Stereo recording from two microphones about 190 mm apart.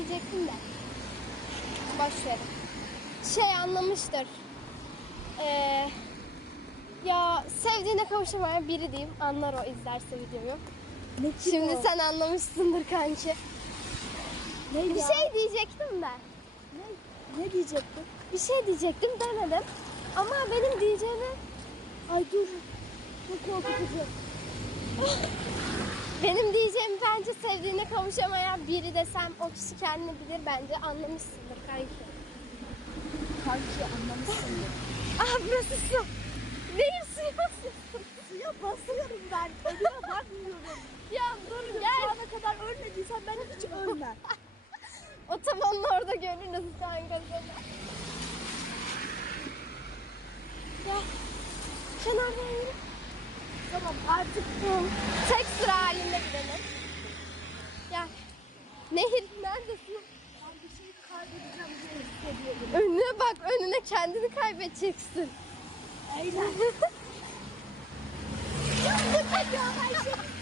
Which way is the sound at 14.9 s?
20° left (ahead or behind).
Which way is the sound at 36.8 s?
5° right (ahead or behind).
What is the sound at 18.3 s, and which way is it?
Speech, 20° left (ahead or behind).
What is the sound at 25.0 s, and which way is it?
Speech, 30° left (ahead or behind).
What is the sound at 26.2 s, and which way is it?
Speech, 15° left (ahead or behind).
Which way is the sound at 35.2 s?
5° left (ahead or behind).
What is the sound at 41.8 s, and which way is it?
Speech, 10° left (ahead or behind).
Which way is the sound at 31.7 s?
45° left (ahead or behind).